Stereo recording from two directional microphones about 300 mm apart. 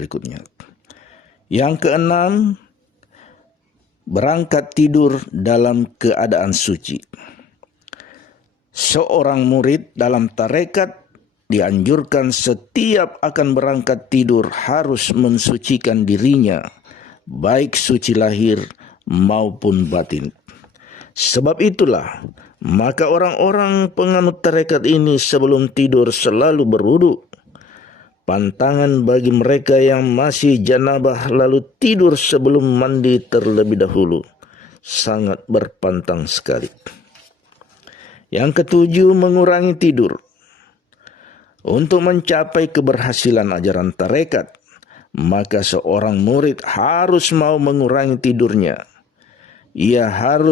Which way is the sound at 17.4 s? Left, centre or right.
Left.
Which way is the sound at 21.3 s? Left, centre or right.
Left.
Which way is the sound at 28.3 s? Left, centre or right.
Left.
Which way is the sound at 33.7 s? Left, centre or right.
Left.